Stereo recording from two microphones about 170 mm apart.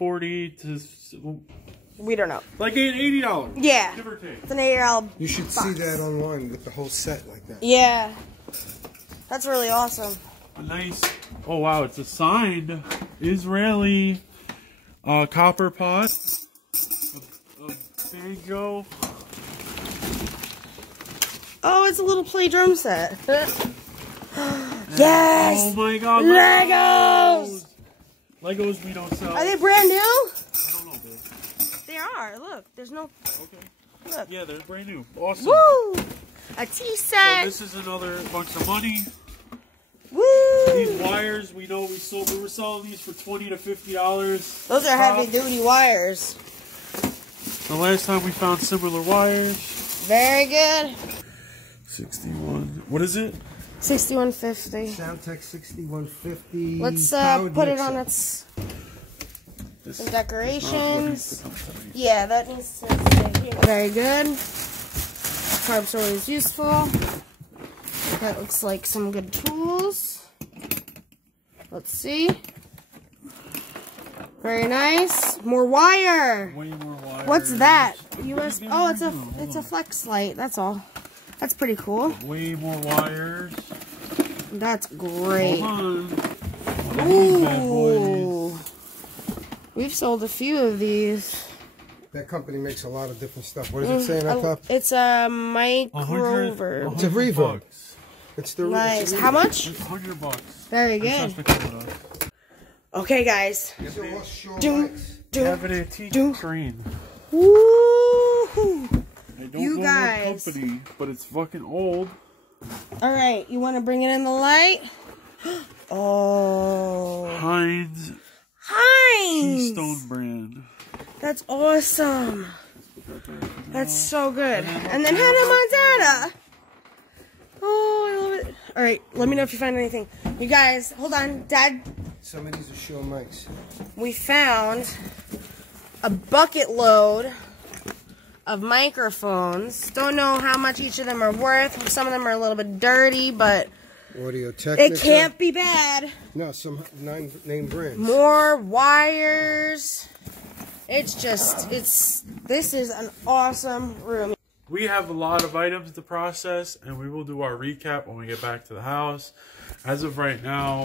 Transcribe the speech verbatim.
forty to... We don't know. Like eighty dollars. Yeah. Give or take. It's an eighty dollar You should box. see that online with the whole set like that. Yeah. That's really awesome. A nice... Oh, wow. It's a signed Israeli uh, copper pot. A, a banjo. Oh, it's a little play drum set. Yes! Oh my god, Legos! Legos we don't sell. Are they brand new? I don't know, babe. They are. Look, there's no... Okay. Look. Yeah, they're brand new. Awesome. Woo! A tea set. So this is another bunch of money. Woo! These wires, we know we sold. We were selling these for twenty to fifty dollars. Those are heavy duty wires. The last time we found similar wires. Very good. sixty-one. What is it? sixty-one fifty. Soundtech sixty-one fifty. Let's uh, put it on its some decorations. Yeah, that needs to stay here. Very good. Carbs are always useful. That looks like some good tools. Let's see. Very nice. More wire. Way more wire. What's that? U S B. Oh, it's a it's a flex light. That's all. That's pretty cool. Way more wires. That's great. Hold on. Ooh. We've sold a few of these. That company makes a lot of different stuff. What does it say on that top? It's a microverb. It's a reverb. It's the nice. How much? It's one hundred bucks. Very good. Okay, guys. Do do have an antique do. train. Woo! I don't you know guys. what company, but it's fucking old. All right, you want to bring it in the light? Oh. Heinz. Heinz. Keystone brand. That's awesome. That's so good. And then Hannah Montana. Oh, I love it. All right, let me know if you find anything. You guys, hold on, Dad. Some of these are show mics. We found a bucket load of microphones. Don't know how much each of them are worth. Some of them are a little bit dirty, but Audio Technica. It can't be bad. No, some nine name brands. More wires. It's just, it's, this is an awesome room. We have a lot of items to process, and we will do our recap when we get back to the house. As of right now,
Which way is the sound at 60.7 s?
30° left (ahead or behind).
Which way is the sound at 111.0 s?
25° right (ahead or behind).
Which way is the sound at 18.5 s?
Centre (ahead or behind).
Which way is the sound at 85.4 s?
15° left (ahead or behind).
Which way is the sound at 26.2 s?
20° left (ahead or behind).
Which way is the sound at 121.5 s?
30° left (ahead or behind).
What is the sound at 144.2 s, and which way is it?
Speech, 15° right (ahead or behind).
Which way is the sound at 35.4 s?
25° left (ahead or behind).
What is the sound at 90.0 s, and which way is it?
Speech, 25° left (ahead or behind).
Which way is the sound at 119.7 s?
55° left (ahead or behind).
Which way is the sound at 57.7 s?
15° right (ahead or behind).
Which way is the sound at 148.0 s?
15° left (ahead or behind).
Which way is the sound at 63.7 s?
20° left (ahead or behind).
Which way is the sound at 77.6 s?
15° left (ahead or behind).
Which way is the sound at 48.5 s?
15° left (ahead or behind).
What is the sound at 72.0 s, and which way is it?
A child's voice, centre (ahead or behind).